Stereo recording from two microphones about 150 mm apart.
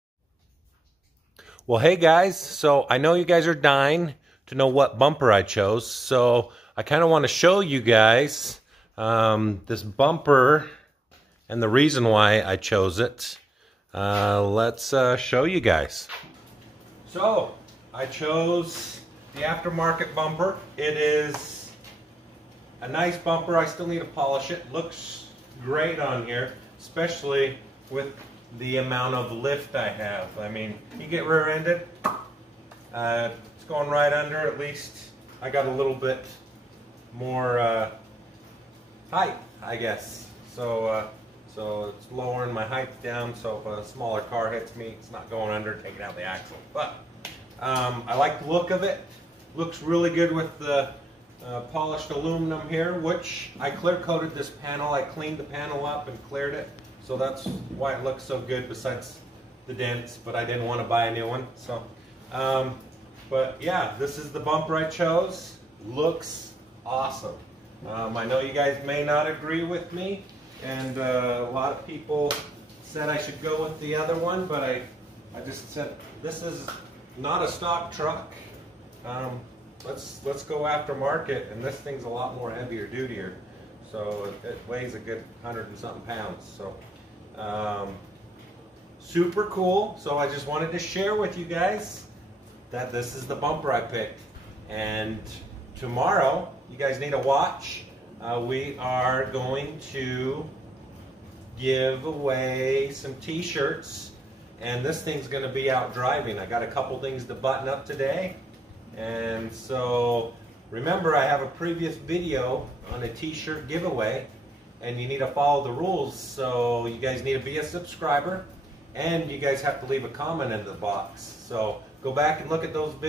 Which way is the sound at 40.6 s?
5° right (ahead or behind).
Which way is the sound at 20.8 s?
Centre (ahead or behind).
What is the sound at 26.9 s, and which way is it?
Speech, 5° right (ahead or behind).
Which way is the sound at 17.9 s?
Centre (ahead or behind).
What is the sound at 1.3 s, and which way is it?
Speech, 5° right (ahead or behind).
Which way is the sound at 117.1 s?
20° right (ahead or behind).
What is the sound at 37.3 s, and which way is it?
Speech, 15° right (ahead or behind).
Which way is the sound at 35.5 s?
20° right (ahead or behind).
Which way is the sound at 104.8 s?
25° right (ahead or behind).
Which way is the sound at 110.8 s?
20° right (ahead or behind).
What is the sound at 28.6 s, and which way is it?
Speech, 20° right (ahead or behind).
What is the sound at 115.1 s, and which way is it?
A man's voice, 20° right (ahead or behind).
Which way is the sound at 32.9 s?
15° right (ahead or behind).